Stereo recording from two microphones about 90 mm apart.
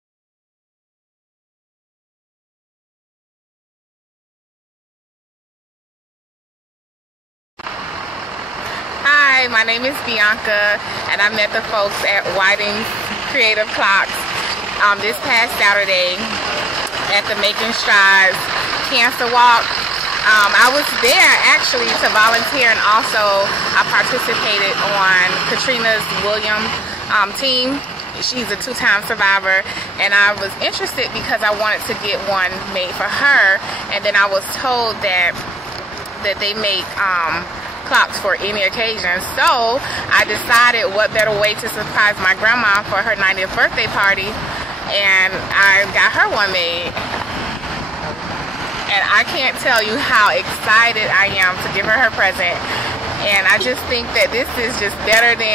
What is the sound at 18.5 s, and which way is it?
Speech, 5° left (ahead or behind).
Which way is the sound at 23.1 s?
Centre (ahead or behind).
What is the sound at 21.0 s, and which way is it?
Speech, 25° left (ahead or behind).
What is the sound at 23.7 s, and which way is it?
Speech, 20° left (ahead or behind).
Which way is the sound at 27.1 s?
5° left (ahead or behind).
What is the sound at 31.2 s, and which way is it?
Speech, 10° left (ahead or behind).